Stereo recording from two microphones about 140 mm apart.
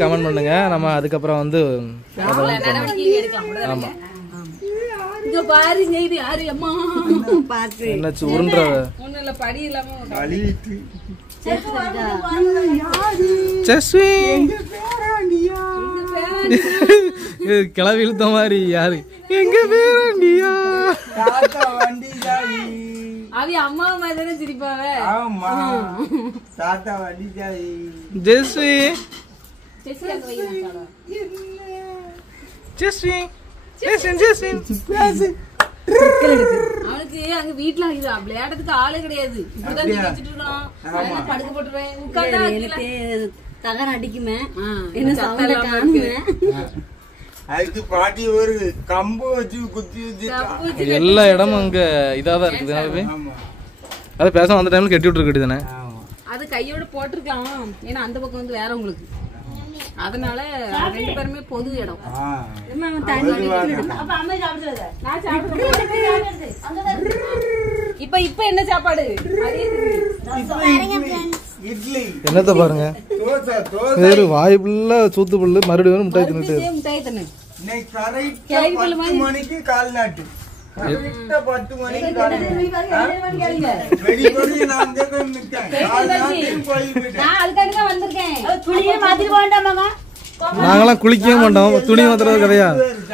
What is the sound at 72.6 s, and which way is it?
Speech, 5° right (ahead or behind).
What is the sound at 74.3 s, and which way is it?
Speech, 10° right (ahead or behind).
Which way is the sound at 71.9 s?
25° right (ahead or behind).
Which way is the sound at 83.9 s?
10° right (ahead or behind).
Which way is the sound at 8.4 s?
5° right (ahead or behind).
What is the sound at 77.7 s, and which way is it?
A woman's voice, 25° right (ahead or behind).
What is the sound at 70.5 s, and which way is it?
A child's voice, 50° right (ahead or behind).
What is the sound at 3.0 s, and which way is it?
Music, 10° right (ahead or behind).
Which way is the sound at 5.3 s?
35° left (ahead or behind).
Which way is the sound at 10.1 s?
90° right.